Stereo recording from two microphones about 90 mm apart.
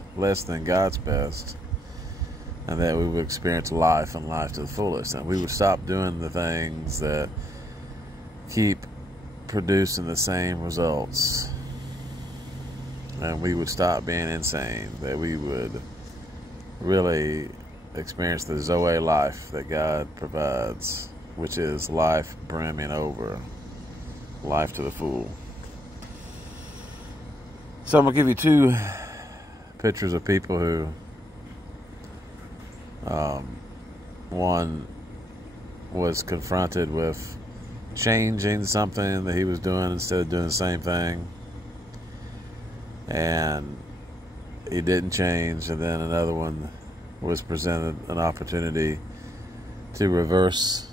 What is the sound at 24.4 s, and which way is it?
Speech, 30° right (ahead or behind).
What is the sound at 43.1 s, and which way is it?
Speech, 40° right (ahead or behind).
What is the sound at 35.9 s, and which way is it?
Speech, 35° right (ahead or behind).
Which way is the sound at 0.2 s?
35° right (ahead or behind).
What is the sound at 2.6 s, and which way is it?
Speech, 40° right (ahead or behind).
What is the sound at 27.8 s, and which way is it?
A man's voice, 20° right (ahead or behind).